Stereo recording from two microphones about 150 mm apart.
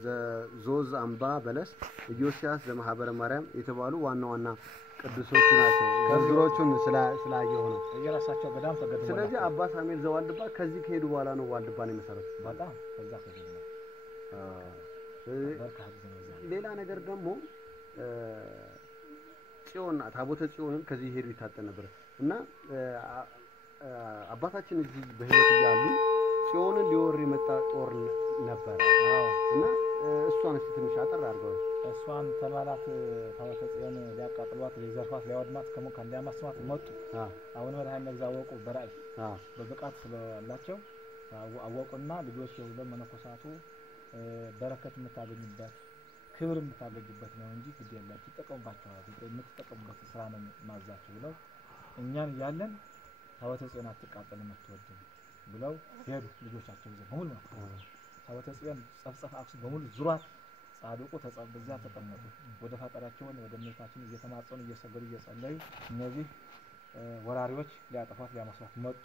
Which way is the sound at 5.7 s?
25° right (ahead or behind).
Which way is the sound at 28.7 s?
5° right (ahead or behind).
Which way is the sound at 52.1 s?
30° left (ahead or behind).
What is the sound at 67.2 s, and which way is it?
Speech, 15° left (ahead or behind).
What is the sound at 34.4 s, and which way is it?
Speech, 10° left (ahead or behind).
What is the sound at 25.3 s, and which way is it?
Speech, 25° right (ahead or behind).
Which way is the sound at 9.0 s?
10° right (ahead or behind).